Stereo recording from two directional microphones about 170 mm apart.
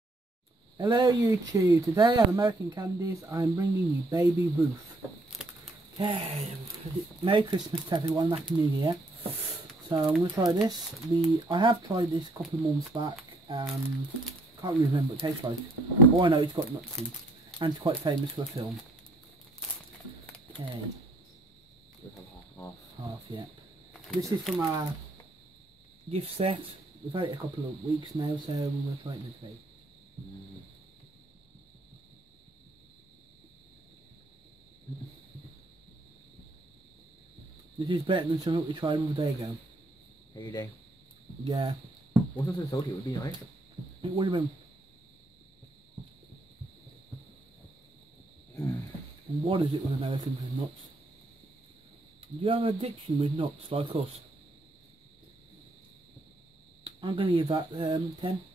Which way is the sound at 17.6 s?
25° right (ahead or behind).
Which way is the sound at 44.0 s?
30° right (ahead or behind).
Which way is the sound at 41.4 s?
30° right (ahead or behind).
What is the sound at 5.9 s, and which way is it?
Speech, 30° right (ahead or behind).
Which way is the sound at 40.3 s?
25° left (ahead or behind).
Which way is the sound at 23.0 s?
20° right (ahead or behind).